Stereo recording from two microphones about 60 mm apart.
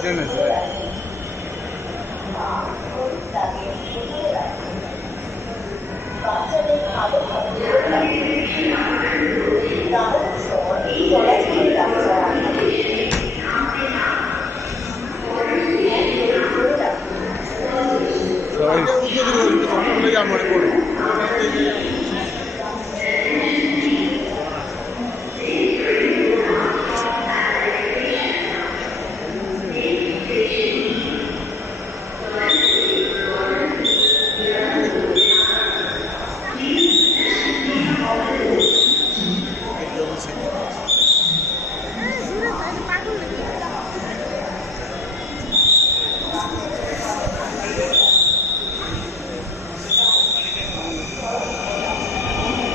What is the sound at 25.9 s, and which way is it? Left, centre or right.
Music, centre.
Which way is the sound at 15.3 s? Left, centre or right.
Centre.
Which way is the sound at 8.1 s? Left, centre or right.
Right.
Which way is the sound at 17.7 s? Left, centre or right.
Centre.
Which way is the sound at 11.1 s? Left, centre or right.
Centre.